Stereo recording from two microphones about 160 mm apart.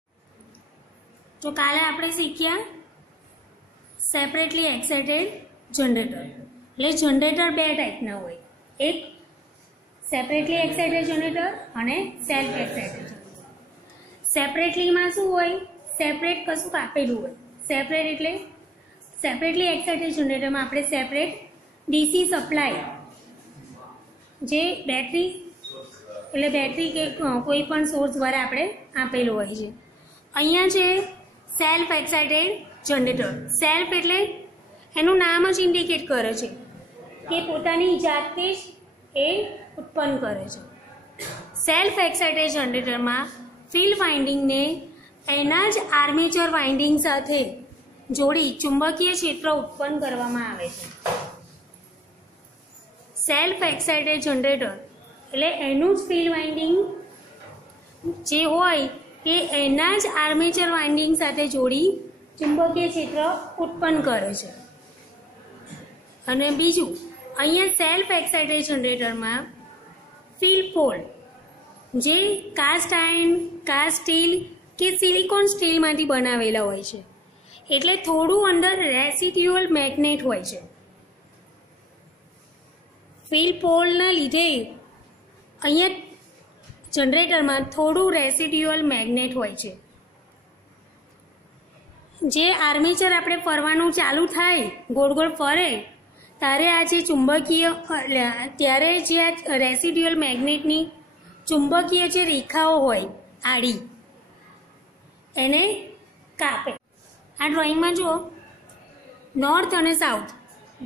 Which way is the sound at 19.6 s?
5° left (ahead or behind).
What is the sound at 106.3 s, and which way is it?
A woman's voice, 5° left (ahead or behind).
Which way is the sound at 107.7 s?
Centre (ahead or behind).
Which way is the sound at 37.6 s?
10° right (ahead or behind).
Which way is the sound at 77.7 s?
25° left (ahead or behind).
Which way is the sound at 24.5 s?
Centre (ahead or behind).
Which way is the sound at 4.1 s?
20° left (ahead or behind).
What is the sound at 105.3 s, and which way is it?
A woman's voice, 20° left (ahead or behind).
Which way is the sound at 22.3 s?
5° right (ahead or behind).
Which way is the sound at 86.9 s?
25° left (ahead or behind).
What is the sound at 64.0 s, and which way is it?
A woman's voice, 15° left (ahead or behind).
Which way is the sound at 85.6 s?
20° left (ahead or behind).